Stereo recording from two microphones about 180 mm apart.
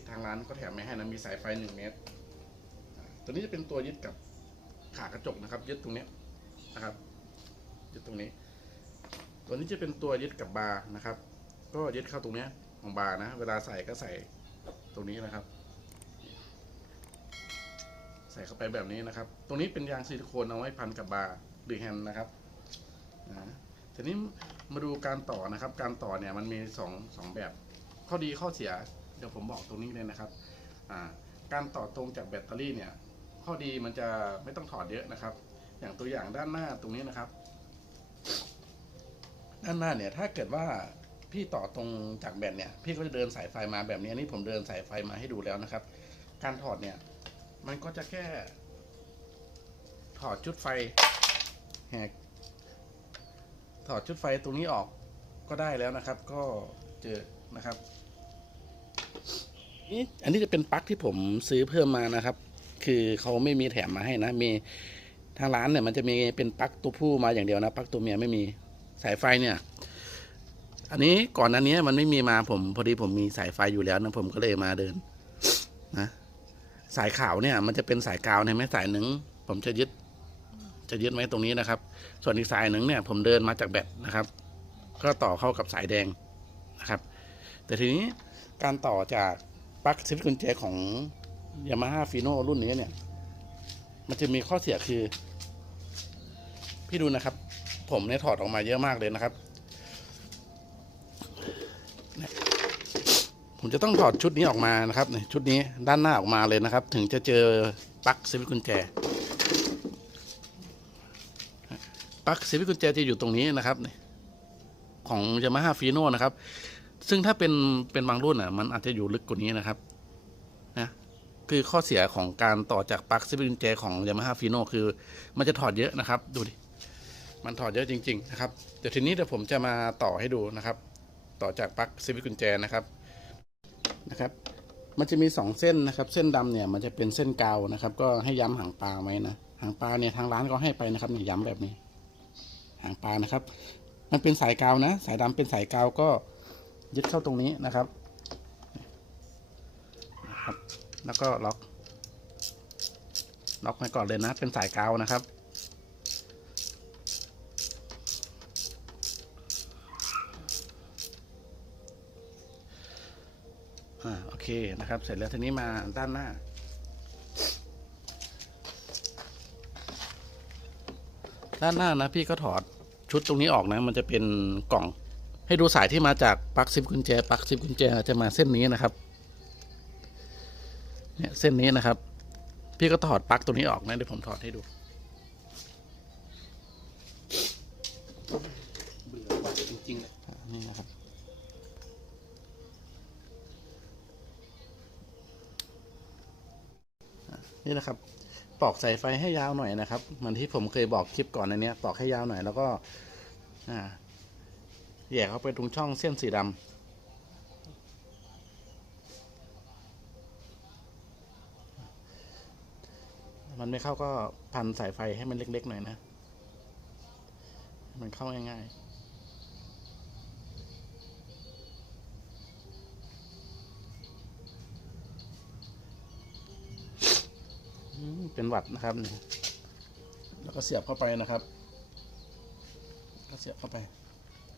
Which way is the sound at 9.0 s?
5° left (ahead or behind).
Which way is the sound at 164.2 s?
5° right (ahead or behind).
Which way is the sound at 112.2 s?
Centre (ahead or behind).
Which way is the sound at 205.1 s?
15° left (ahead or behind).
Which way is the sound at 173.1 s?
5° left (ahead or behind).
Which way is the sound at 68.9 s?
5° right (ahead or behind).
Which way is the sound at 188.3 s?
30° left (ahead or behind).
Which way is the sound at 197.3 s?
15° left (ahead or behind).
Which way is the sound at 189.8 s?
35° left (ahead or behind).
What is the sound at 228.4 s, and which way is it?
Speech, 10° left (ahead or behind).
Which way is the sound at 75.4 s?
15° right (ahead or behind).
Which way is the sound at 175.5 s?
10° left (ahead or behind).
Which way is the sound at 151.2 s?
Centre (ahead or behind).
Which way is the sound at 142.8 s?
30° left (ahead or behind).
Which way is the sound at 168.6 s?
15° left (ahead or behind).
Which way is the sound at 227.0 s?
10° left (ahead or behind).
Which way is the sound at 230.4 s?
25° left (ahead or behind).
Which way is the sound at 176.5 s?
20° left (ahead or behind).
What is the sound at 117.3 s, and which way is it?
Speech, centre (ahead or behind).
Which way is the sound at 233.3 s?
35° left (ahead or behind).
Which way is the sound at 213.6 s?
10° left (ahead or behind).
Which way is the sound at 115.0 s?
5° right (ahead or behind).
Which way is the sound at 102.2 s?
Centre (ahead or behind).